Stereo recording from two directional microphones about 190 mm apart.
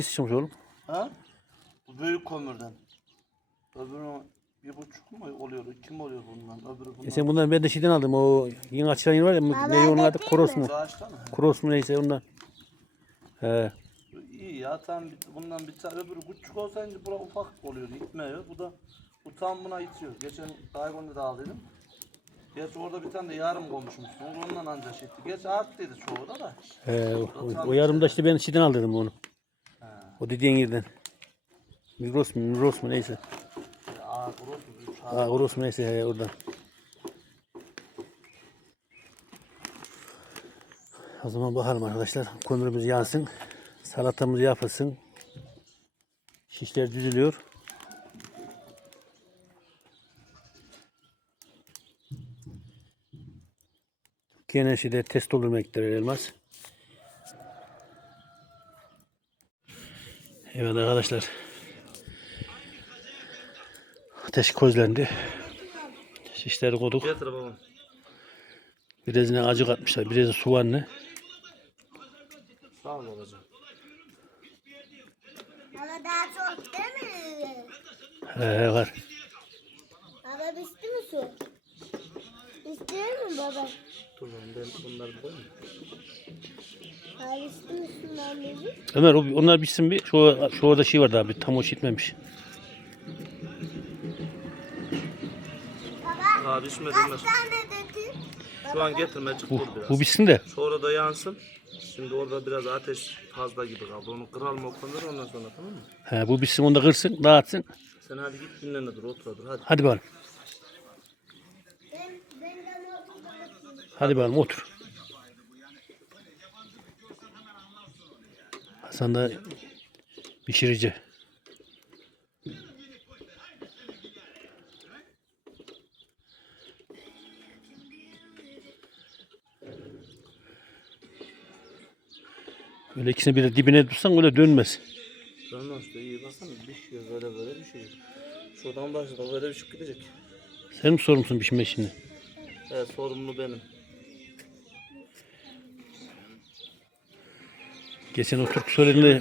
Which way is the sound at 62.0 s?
20° left (ahead or behind).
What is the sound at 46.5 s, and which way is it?
Speech, 20° left (ahead or behind).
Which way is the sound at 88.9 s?
15° left (ahead or behind).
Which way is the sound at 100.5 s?
Centre (ahead or behind).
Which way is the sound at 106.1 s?
15° left (ahead or behind).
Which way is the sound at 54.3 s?
15° left (ahead or behind).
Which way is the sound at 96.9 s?
15° right (ahead or behind).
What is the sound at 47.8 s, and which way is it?
Bird, 5° right (ahead or behind).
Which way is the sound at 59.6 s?
10° left (ahead or behind).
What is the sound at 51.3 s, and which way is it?
Bird, 15° right (ahead or behind).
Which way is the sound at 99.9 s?
15° left (ahead or behind).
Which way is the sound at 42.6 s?
15° left (ahead or behind).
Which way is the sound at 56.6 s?
5° left (ahead or behind).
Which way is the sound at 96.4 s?
Centre (ahead or behind).